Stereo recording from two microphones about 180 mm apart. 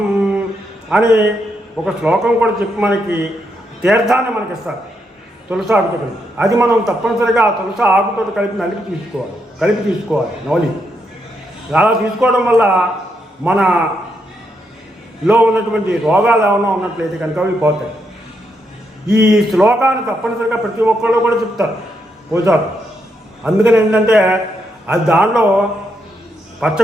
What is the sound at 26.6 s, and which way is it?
A man's voice, 5° right (ahead or behind).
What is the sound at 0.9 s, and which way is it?
A man's voice, 5° right (ahead or behind).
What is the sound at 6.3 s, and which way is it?
A man's voice, 15° right (ahead or behind).